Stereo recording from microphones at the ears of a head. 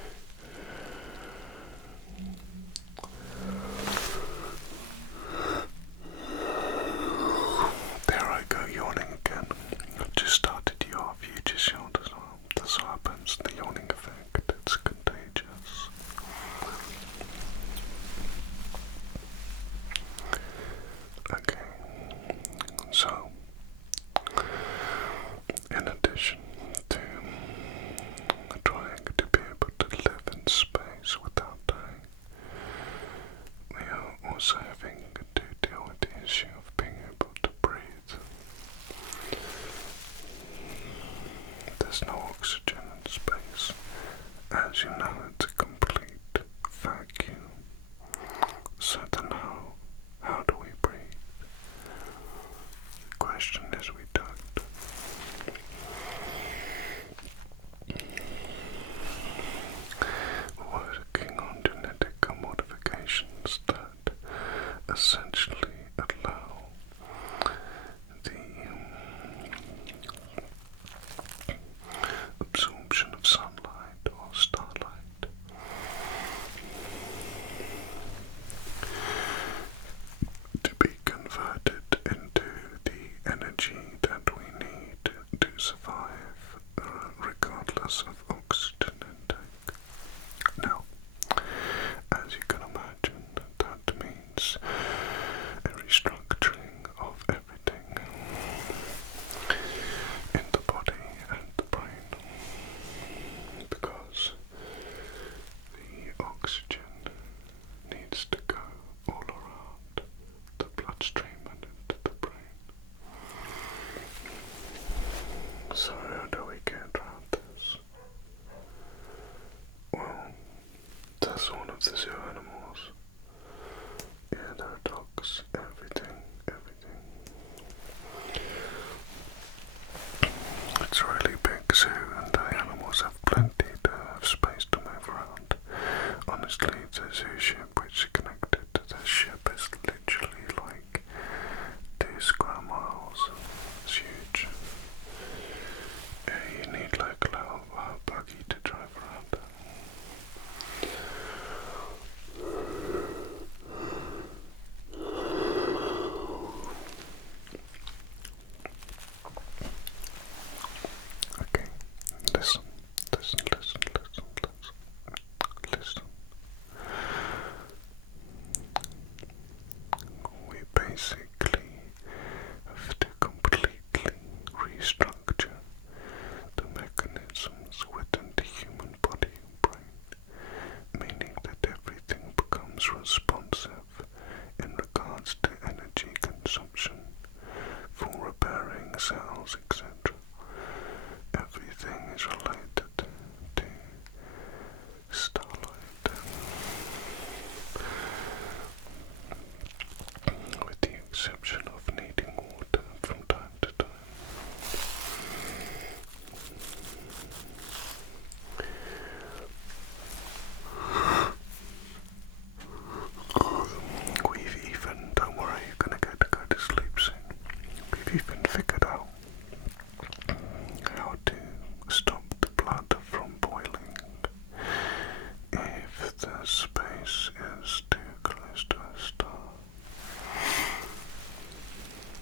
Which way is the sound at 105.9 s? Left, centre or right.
Right.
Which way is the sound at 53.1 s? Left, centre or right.
Left.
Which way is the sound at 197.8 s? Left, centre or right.
Right.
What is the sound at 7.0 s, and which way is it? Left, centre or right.
Whispering, left.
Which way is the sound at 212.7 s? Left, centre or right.
Left.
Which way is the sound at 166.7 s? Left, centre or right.
Left.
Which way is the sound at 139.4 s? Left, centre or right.
Left.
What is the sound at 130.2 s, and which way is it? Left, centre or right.
Whispering, left.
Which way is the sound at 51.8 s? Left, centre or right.
Left.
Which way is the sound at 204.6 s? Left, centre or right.
Right.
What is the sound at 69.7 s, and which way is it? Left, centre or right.
Biting, right.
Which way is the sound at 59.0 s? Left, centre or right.
Right.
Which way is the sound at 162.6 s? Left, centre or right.
Left.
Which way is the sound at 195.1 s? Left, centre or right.
Left.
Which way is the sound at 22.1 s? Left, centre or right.
Right.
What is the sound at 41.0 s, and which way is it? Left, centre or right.
Whispering, left.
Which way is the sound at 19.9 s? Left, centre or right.
Right.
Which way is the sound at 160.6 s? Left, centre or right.
Left.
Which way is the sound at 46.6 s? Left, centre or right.
Left.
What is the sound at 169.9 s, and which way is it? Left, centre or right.
Whispering, left.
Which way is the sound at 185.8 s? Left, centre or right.
Left.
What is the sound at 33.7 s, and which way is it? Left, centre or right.
Whispering, right.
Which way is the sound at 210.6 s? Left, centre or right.
Left.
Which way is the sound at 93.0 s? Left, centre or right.
Left.